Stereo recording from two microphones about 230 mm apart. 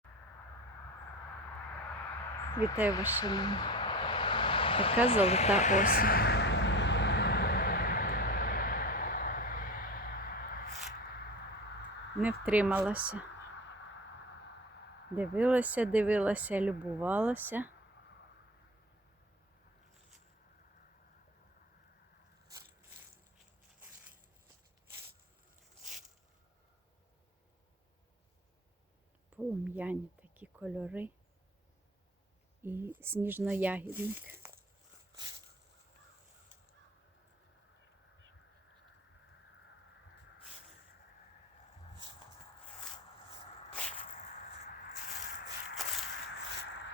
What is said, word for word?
Вітаю вас, шановні. Така золота осінь. Не втрималася. Дивилася, дивилася, любувалася. Полум'яні такі кольори. І сніжно-ягідник.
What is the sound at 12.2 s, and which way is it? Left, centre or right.
Speech, centre.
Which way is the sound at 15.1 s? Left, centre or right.
Centre.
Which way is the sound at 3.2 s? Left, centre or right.
Centre.